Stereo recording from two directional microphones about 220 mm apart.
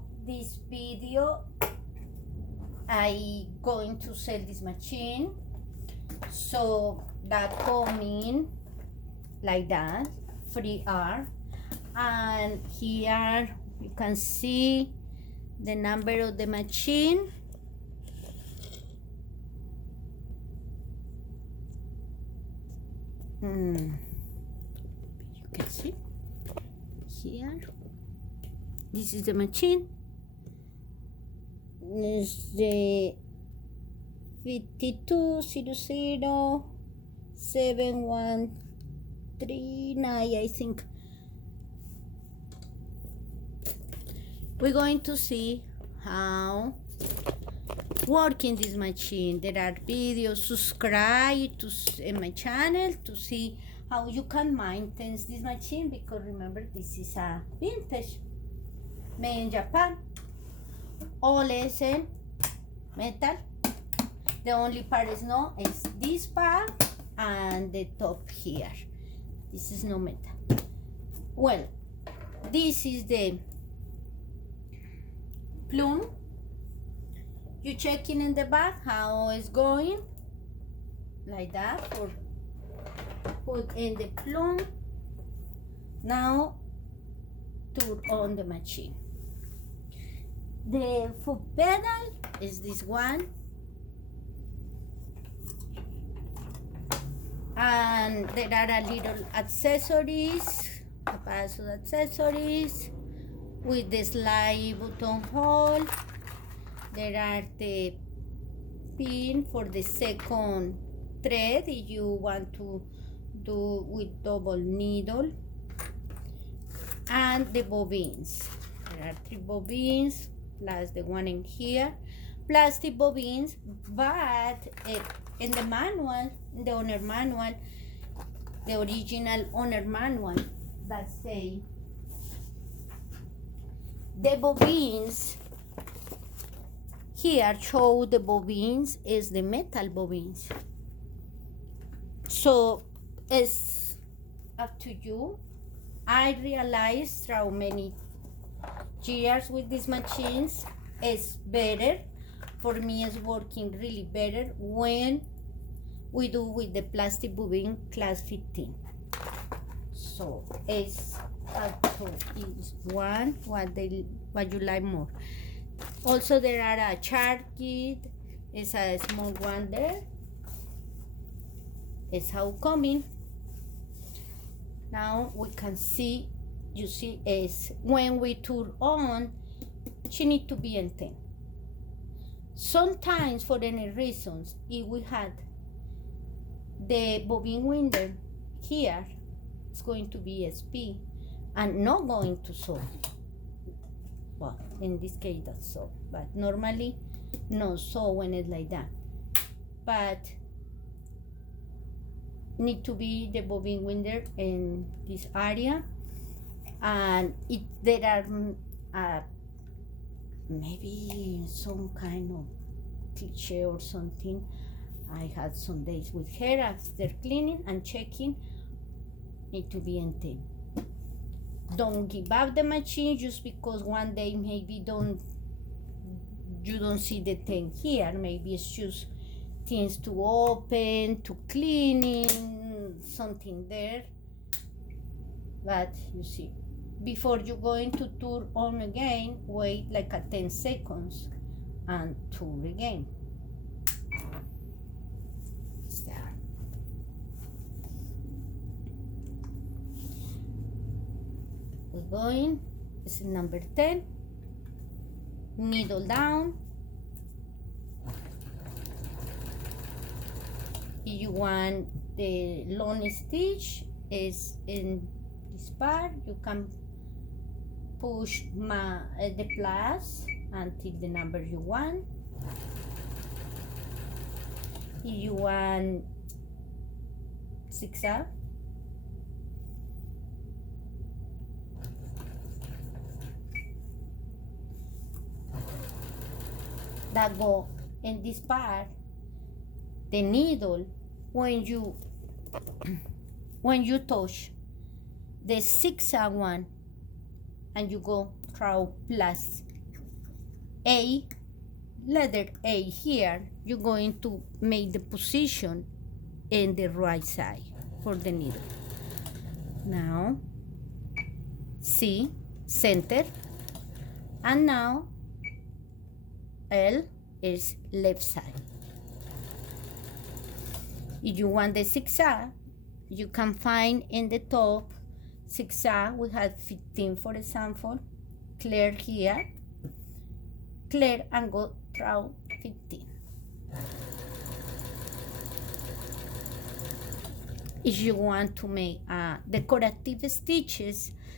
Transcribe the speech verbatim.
this video I going to sell this machine, so that coming like that, free art. And here you can see the number of the machine. Mm. You can see here, this is the machine. It's the fifty-two zero zero seven one three nine, I think. We're going to see how working this machine. There are videos. Subscribe to in my channel to see how you can maintain this machine, because remember, this is a vintage made in Japan. All is in metal. The only part is no is this part and the top here. This is no metal. Well, this is the plume. You checking in the back how it's going, like that, or put in the plume. Now turn on the machine. The foot pedal is this one, and there are a little accessories, a pass of accessories with the slide button hole. There are the pin for the second thread if you want to do with double needle, and the bobbins. There are three bobbins plus the one in here, plastic bobbins, but it, in the manual, in the owner manual, the original owner manual, that say the bobbins here show the bobbins is the metal bobbins. So it's up to you. I realized through many years with these machines, it's better for me. It's working really better when we do with the plastic bobbin class fifteen. So it's up to each one what they what you like more. Also, there are a chart kit. It's a small one there. It's how coming. Now we can see. You see, is when we turn on, she need to be in ten. Sometimes, for any reasons, if we had the bobbin winder here, it's going to be S P and not going to sew. Well, in this case, that's so. But normally, no sew when it's like that. But need to be the bobbin winder in this area, and it there are uh, maybe some kind of cliche or something. I had some days with her after cleaning and checking, need to be empty. Don't give up the machine just because one day maybe don't you don't see the thing here. Maybe it's just things to open, to cleaning, something there. But you see, before you going to turn on again, wait like a ten seconds and turn again. It's there. We're going, this is number ten. Needle down. If you want the long stitch is in this part, you can push my, uh, the plus until the number you want. If you want zigzag, that go in this part, the needle, when you when you touch the zigzag one and you go through plus A, letter A here, you're going to make the position in the right side for the needle. Now, C, center, and now L is left side. If you want the zigzag, you can find in the top zigzag. We have fifteen, for example, clear here, clear and go through fifteen. If you want to make uh, decorative stitches,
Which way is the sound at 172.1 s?
45° left (ahead or behind).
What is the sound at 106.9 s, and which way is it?
A woman's voice, 45° left (ahead or behind).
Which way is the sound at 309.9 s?
55° left (ahead or behind).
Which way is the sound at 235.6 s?
40° left (ahead or behind).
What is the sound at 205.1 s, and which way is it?
A woman's voice, 40° left (ahead or behind).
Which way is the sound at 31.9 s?
20° left (ahead or behind).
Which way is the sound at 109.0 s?
40° left (ahead or behind).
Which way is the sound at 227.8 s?
40° left (ahead or behind).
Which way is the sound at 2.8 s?
35° left (ahead or behind).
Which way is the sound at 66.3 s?
35° left (ahead or behind).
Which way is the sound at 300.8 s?
50° left (ahead or behind).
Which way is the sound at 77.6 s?
35° left (ahead or behind).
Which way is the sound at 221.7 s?
40° left (ahead or behind).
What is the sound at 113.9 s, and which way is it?
A woman's voice, 45° left (ahead or behind).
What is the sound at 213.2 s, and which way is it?
A woman's voice, 40° left (ahead or behind).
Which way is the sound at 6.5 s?
35° left (ahead or behind).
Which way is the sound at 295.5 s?
50° left (ahead or behind).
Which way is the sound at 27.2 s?
50° left (ahead or behind).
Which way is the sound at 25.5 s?
40° left (ahead or behind).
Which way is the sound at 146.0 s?
45° left (ahead or behind).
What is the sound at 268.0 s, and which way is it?
Speech, 40° left (ahead or behind).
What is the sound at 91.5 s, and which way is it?
A woman's voice, 45° left (ahead or behind).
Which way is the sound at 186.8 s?
40° left (ahead or behind).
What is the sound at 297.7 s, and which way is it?
A woman's voice, 50° left (ahead or behind).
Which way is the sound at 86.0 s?
40° left (ahead or behind).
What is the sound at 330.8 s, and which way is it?
A woman's voice, 50° left (ahead or behind).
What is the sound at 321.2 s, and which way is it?
A woman's voice, 55° left (ahead or behind).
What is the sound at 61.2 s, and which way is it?
Speech, 35° left (ahead or behind).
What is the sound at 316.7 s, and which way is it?
A woman's voice, 55° left (ahead or behind).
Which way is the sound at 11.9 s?
35° left (ahead or behind).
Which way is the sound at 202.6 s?
40° left (ahead or behind).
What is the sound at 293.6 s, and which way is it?
Speech, 45° left (ahead or behind).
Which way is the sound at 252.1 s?
40° left (ahead or behind).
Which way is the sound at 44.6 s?
45° left (ahead or behind).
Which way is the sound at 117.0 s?
45° left (ahead or behind).